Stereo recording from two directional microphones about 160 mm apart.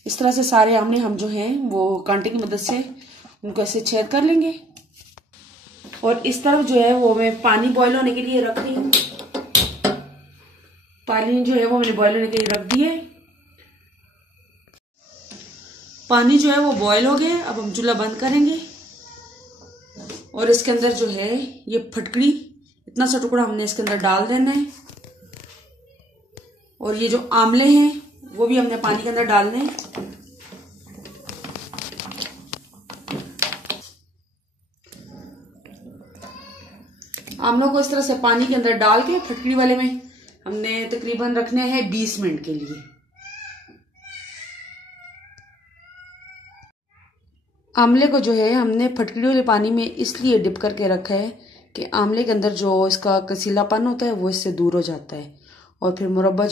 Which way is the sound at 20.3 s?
35° right (ahead or behind).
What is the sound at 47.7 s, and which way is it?
A woman's voice, 25° left (ahead or behind).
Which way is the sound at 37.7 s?
30° right (ahead or behind).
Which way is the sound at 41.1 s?
20° right (ahead or behind).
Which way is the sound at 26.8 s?
35° right (ahead or behind).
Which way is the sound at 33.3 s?
20° right (ahead or behind).